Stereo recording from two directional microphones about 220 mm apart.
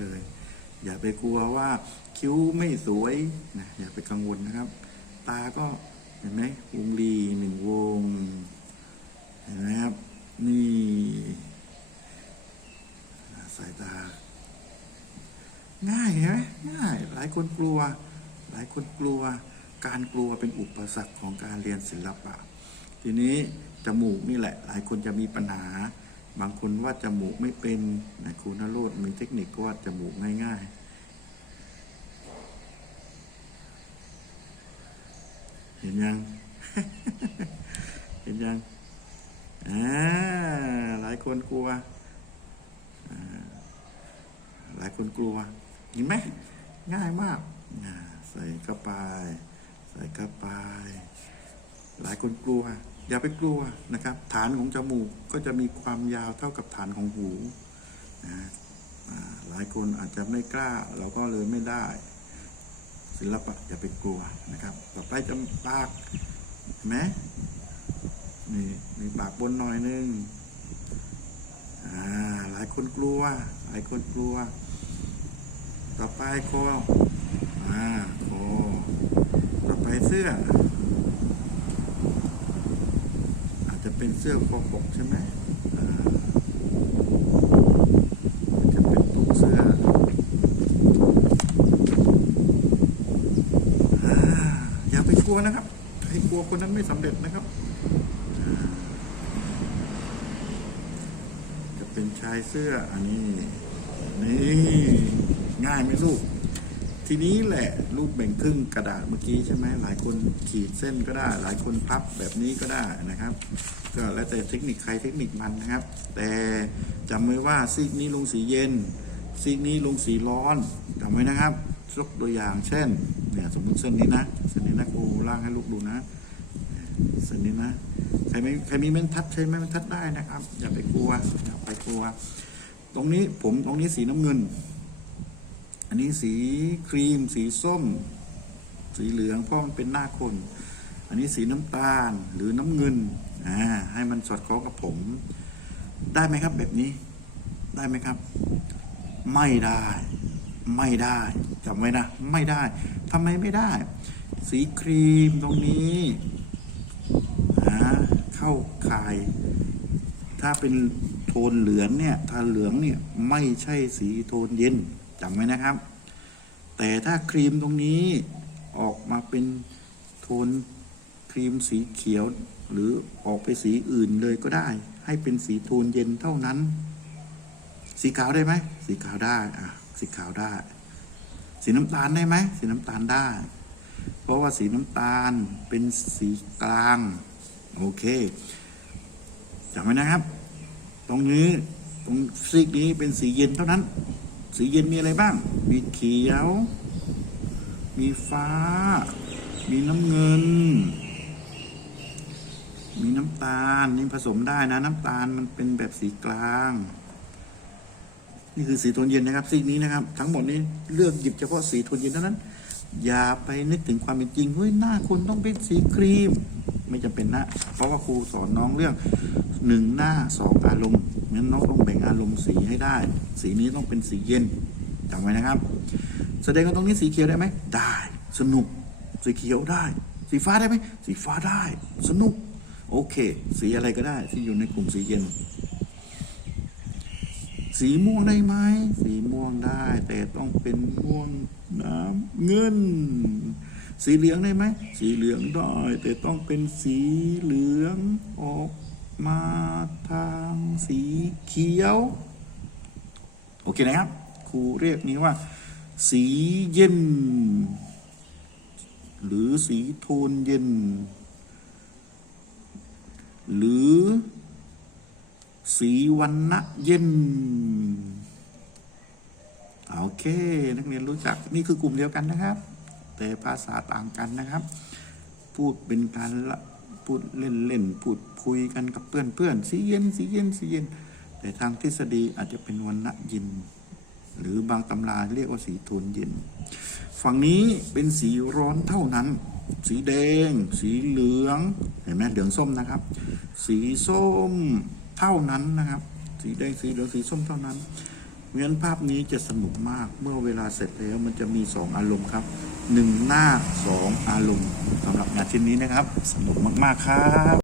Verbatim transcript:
เลยอย่าไปกลัวว่าคิ้วไม่สวยนะอย่าไปกังวลนะครับตาก็เห็นไหมวงรีหนึ่งวงเห็นไหมครับนี่สายตาง่ายไหมง่ายหลายคนกลัวหลายคนกลัวการกลัวเป็นอุปสรรคของการเรียนศิลปะทีนี้จมูกนี่แหละหลายคนจะมีปัญหาบางคนว่าจมูกไม่เป็นนะครูณโรจน์มีเทคนิควาดจมูกง่ายๆเห็นยัง เห็นยังอ่าหลายคนกลัวอ่าหลายคนกลัวเห็นไหมง่ายมากอ่าใส่เข้าไปใส่เข้าไปหลายคนกลัวอย่าไปกลัวนะครับฐานของจมูกก็จะมีความยาวเท่ากับฐานของหูนะหลายคนอาจจะไม่กล้าเราก็เลยไม่ได้ศิลปะอย่าไปกลัวนะครับต่อไปจะปากเห็นไหมนี่มีปากบนหน่อยนึงอ่าหลายคนกลัวหลายคนกลัวต่อไปคออ่าคอต่อไปเสื้อจะเป็นเสื้อคอปกใช่ไหมจะเป็นปกเสื้ออย่าไปกลัวนะครับใครกลัวคนนั้นไม่สำเร็จนะครับจะเป็นชายเสื้ออันนี้นี่ง่ายไหมลูกทีนี้แหละรูปแบ่งครึ่งกระดาษเมื่อกี้ใช่ไหมหลายคนขีดเส้นก็ได้หลายคนพับแบบนี้ก็ได้นะครับก็แล้วแต่เทคนิคใครเทคนิคมันนะครับแต่จำไว้ว่าซีกนี้ลงสีเย็นซีกนี้ลงสีร้อนจำไว้นะครับยกตัวอย่างเช่นเนี่ยสมมติเส้นนี้นะเส้นนี้นะครูล่างให้ลูกดูนะเส้นนี้นะใครไม่ใครมีเม้นทัดใช้ไม้เม้นทัดได้นะครับอย่าไปกลัวอย่าไปกลัวตรงนี้ผมตรงนี้สีน้ำเงินอันนี้สีครีมสีส้มสีเหลืองเพราะมันเป็นหน้าคนอันนี้สีน้ำตาลหรือน้ำเงินอ่าให้มันสอดคล้องกับผมได้ไหมครับแบบนี้ได้ไหมครับไม่ได้ไม่ได้จำไว้นะไม่ได้ทำไมไม่ได้สีครีมตรงนี้อ่าเข้าข่ายถ้าเป็นโทนเหลืองเนี่ยถ้าเหลืองเนี่ยไม่ใช่สีโทนเย็นจำไว้นะครับแต่ถ้าครีมตรงนี้ออกมาเป็นโทน ครีมสีเขียวหรือออกไปสีอื่นเลยก็ได้ให้เป็นสีโทนเย็นเท่านั้นสีขาวได้ไหมสีขาวได้อ่ะสีขาวได้สีน้ำตาลได้ไหมสีน้ำตาลได้เพราะว่าสีน้ำตาลเป็นสีกลางโอเคจำไว้นะครับตรงนี้ตรงซีกนี้เป็นสีเย็นเท่านั้นสีเย็นมีอะไรบ้างมีเขียวมีฟ้ามีน้ำเงินมีน้ำตาลนี่ผสมได้นะน้ำตาลมันเป็นแบบสีกลางนี่คือสีโทนเย็นนะครับซีกนี้นะครับทั้งหมดนี้เลือกหยิบเฉพาะสีโทนเย็นเท่านั้นอย่าไปนึกถึงความเป็นจริงเฮ้ยหน้าคนต้องเป็นสีครีมไม่จำเป็นนะเพราะว่าครูสอนน้องเรื่องหนึ่งหน้าสองอารมณ์งั้นน้องต้องแบ่งอารมณ์สีให้ได้สีนี้ต้องเป็นสีเย็นจำไว้นะครับแสดงว่าตรงนี้สีเขียวได้ไหมได้สนุกสีเขียวได้สีฟ้าได้ไหมสีฟ้าได้สนุกโอเคสีอะไรก็ได้ที่อยู่ในกลุ่มสีเย็นสีม่วงได้ไหมสีม่วงได้แต่ต้องเป็นม่วงน้ำเงินสีเหลืองได้ไหมสีเหลืองได้แต่ต้องเป็นสีเหลืองออกมาทางสีเขียวโอเคนะครับครูเรียกนี้ว่าสีเย็นหรือสีโทนเย็นหรือสีวรรณะเย็นโอเคนักเรียนรู้จักนี่คือกลุ่มเดียวกันนะครับแต่ภาษาต่างกันนะครับพูดเป็นการละพูดเล่นๆพูดคุยกันกับเพื่อนๆสีเย็นสีเย็นสีเย็นแต่ทางทฤษฎีอาจจะเป็นวรรณะเย็นหรือบางตำราเรียกว่าสีโทนเย็นฝั่งนี้เป็นสีร้อนเท่านั้นสีแดงสีเหลืองเห็นไหมเหลืองส้มนะครับสีส้มเท่านั้นนะครับสีแดงสีเหลืองสีส้มเท่านั้นเพราะฉะนั้นภาพนี้จะสนุกมากเมื่อเวลาเสร็จแล้วมันจะมีสองอารมณ์ครับหนึ่งหน้าสองอารมณ์สำหรับงานชิ้นนี้นะครับสนุกมากๆครับ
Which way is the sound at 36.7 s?
50° right (ahead or behind).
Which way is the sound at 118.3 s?
55° right (ahead or behind).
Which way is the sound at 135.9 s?
55° right (ahead or behind).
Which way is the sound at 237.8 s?
50° right (ahead or behind).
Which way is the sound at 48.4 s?
55° right (ahead or behind).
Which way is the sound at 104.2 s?
50° right (ahead or behind).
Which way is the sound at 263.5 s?
55° right (ahead or behind).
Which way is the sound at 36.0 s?
55° right (ahead or behind).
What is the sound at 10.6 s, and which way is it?
Speech, 55° right (ahead or behind).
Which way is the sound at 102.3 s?
60° right (ahead or behind).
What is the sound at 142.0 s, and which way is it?
Speech, 55° right (ahead or behind).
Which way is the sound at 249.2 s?
50° right (ahead or behind).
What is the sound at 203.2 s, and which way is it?
A man's voice, 55° right (ahead or behind).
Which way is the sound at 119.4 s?
55° right (ahead or behind).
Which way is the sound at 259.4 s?
55° right (ahead or behind).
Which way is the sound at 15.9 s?
55° right (ahead or behind).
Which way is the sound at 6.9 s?
55° right (ahead or behind).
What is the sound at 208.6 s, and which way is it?
A man's voice, 50° right (ahead or behind).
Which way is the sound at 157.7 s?
55° right (ahead or behind).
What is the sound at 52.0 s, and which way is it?
Speech, 50° right (ahead or behind).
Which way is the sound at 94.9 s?
50° right (ahead or behind).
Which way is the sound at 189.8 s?
55° right (ahead or behind).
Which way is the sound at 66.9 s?
55° right (ahead or behind).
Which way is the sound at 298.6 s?
55° right (ahead or behind).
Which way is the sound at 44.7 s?
50° right (ahead or behind).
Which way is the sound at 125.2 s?
50° right (ahead or behind).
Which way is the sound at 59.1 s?
50° right (ahead or behind).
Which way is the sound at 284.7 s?
50° right (ahead or behind).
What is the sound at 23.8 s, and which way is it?
Speech, 55° right (ahead or behind).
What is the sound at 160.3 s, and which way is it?
Speech, 50° right (ahead or behind).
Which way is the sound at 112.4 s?
55° right (ahead or behind).